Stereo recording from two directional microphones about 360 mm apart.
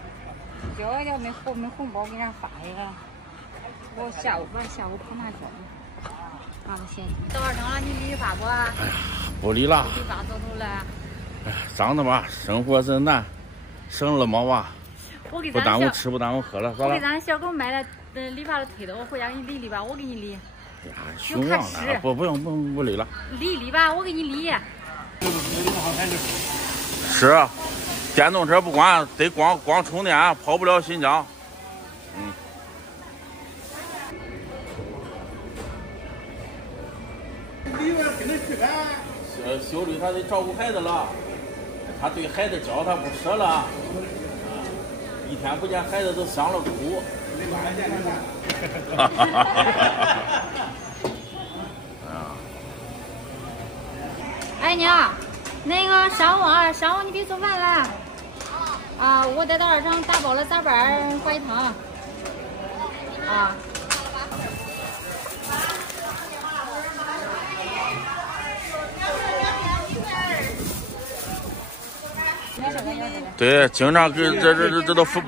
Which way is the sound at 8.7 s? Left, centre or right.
Centre.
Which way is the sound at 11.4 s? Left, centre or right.
Centre.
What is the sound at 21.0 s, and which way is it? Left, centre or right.
Speech, centre.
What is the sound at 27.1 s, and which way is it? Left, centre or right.
Speech, centre.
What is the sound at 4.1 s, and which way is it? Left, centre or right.
Speech, right.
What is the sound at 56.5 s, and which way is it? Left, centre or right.
A woman's voice, centre.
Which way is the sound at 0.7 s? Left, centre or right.
Right.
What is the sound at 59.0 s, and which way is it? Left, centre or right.
Speech, centre.